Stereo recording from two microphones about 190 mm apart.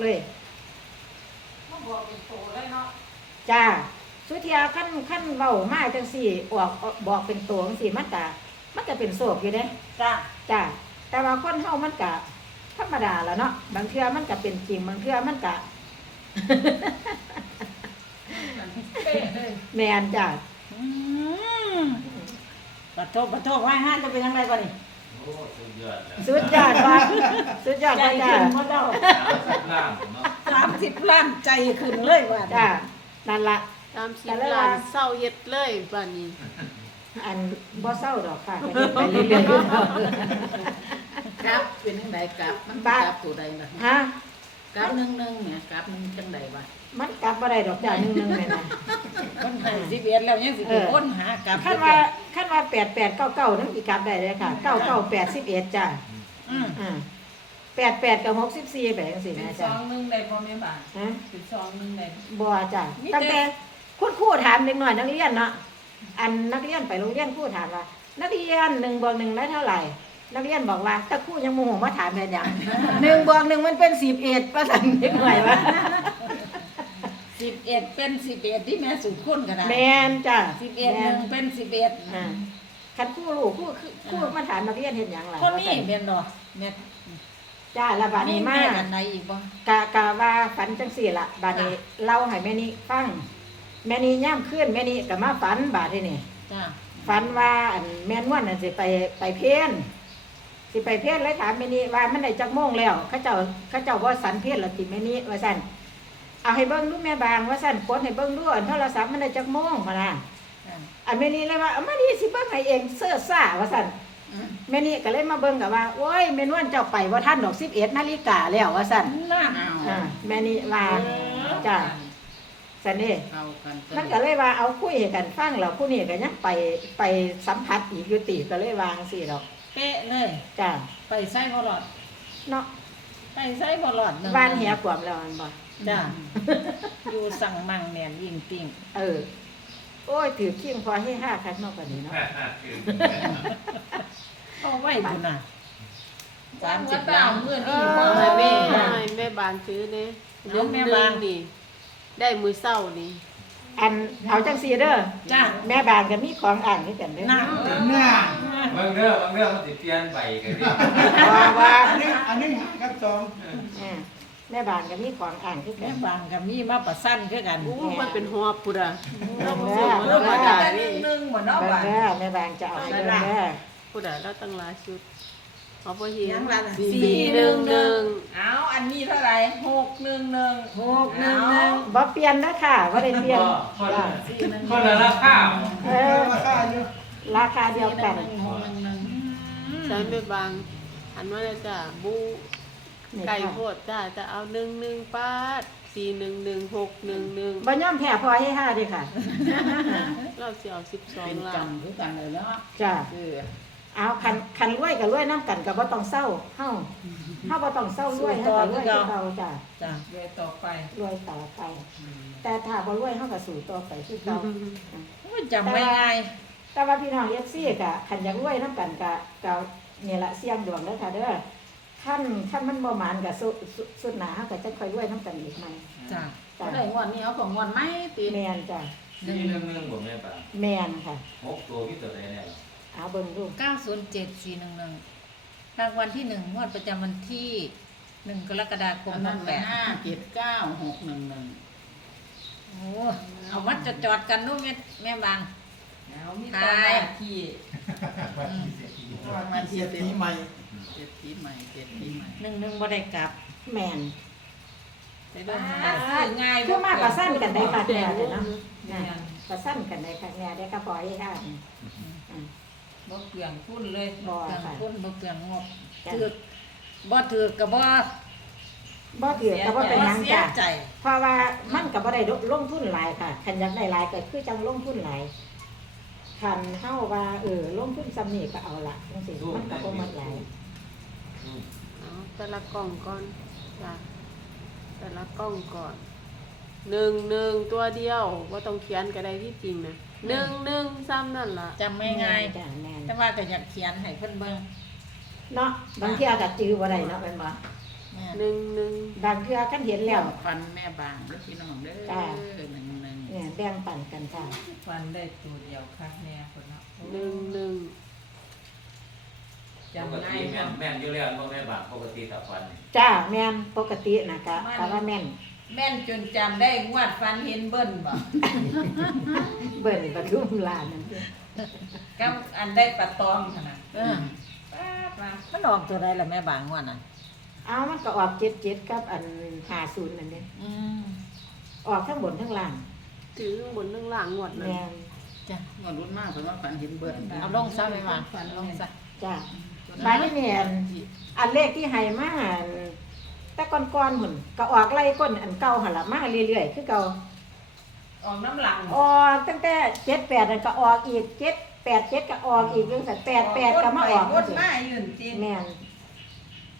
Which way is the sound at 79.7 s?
5° right (ahead or behind).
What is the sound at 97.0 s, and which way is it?
A woman's voice, 5° right (ahead or behind).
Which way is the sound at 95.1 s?
5° right (ahead or behind).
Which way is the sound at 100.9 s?
5° right (ahead or behind).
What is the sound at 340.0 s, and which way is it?
A woman's voice, 10° left (ahead or behind).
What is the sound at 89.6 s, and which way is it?
A woman's voice, 5° right (ahead or behind).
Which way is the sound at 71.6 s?
Centre (ahead or behind).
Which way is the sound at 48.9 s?
65° left (ahead or behind).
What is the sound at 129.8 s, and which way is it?
Speech, 35° left (ahead or behind).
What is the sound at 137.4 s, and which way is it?
Speech, 35° left (ahead or behind).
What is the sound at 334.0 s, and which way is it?
A woman's voice, 10° right (ahead or behind).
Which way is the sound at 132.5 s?
10° right (ahead or behind).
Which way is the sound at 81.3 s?
40° left (ahead or behind).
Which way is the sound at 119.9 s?
5° right (ahead or behind).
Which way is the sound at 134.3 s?
5° right (ahead or behind).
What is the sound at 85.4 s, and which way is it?
A woman's voice, 40° left (ahead or behind).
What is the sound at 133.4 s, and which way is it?
Speech, 35° left (ahead or behind).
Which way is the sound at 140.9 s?
5° right (ahead or behind).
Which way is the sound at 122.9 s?
5° right (ahead or behind).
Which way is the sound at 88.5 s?
35° left (ahead or behind).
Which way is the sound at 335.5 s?
30° left (ahead or behind).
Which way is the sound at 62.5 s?
5° right (ahead or behind).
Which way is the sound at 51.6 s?
5° right (ahead or behind).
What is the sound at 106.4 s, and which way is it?
A woman's voice, 5° right (ahead or behind).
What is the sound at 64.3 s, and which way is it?
A woman's voice, 5° right (ahead or behind).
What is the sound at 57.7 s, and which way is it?
A woman's voice, 5° right (ahead or behind).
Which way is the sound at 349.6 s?
5° right (ahead or behind).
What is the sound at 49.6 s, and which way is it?
A woman's voice, 40° left (ahead or behind).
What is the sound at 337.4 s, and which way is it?
A woman's voice, 30° left (ahead or behind).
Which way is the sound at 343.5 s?
5° right (ahead or behind).